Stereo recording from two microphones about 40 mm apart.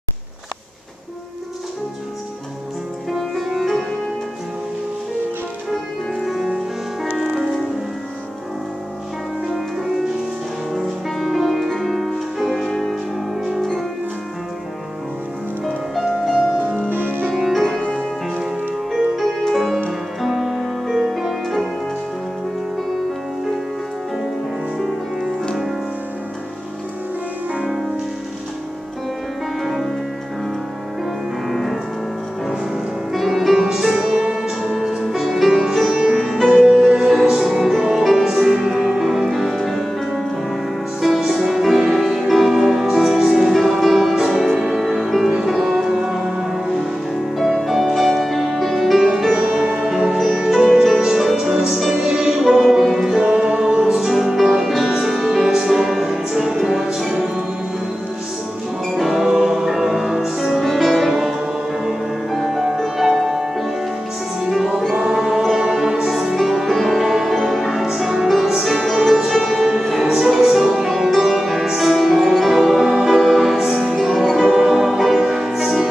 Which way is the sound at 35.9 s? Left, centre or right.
Centre.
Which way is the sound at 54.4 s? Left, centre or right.
Centre.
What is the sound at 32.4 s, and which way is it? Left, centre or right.
Music, centre.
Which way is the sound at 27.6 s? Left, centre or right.
Centre.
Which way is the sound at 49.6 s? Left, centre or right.
Centre.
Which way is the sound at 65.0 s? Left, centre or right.
Centre.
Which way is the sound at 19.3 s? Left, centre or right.
Centre.